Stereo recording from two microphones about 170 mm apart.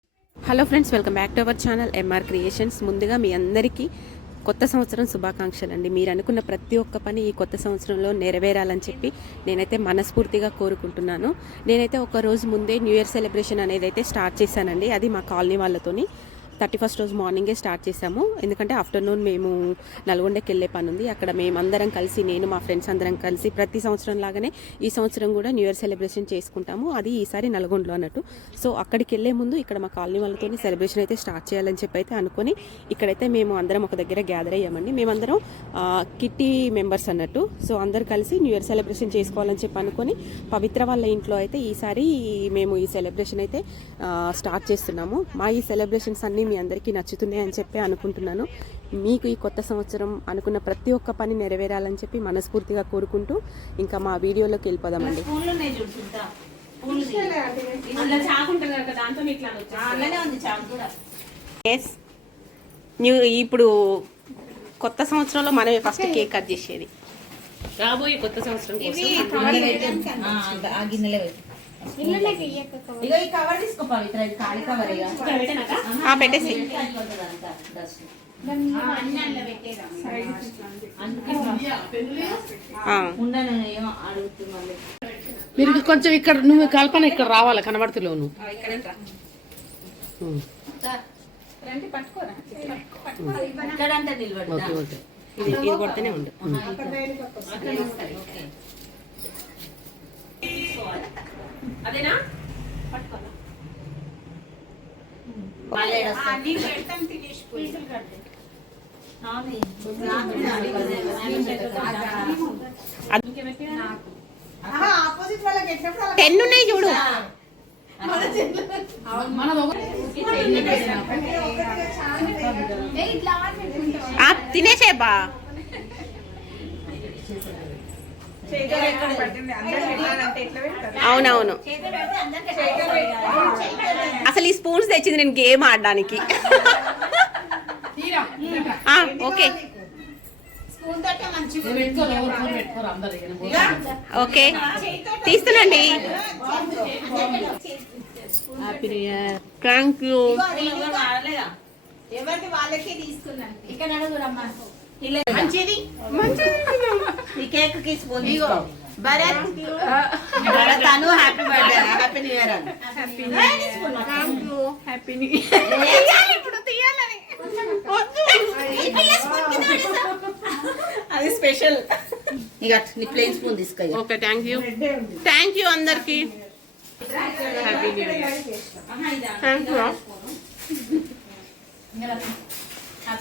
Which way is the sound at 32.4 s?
40° left (ahead or behind).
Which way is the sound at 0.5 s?
70° left (ahead or behind).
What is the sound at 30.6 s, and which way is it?
Speech, 55° left (ahead or behind).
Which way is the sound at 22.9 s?
55° left (ahead or behind).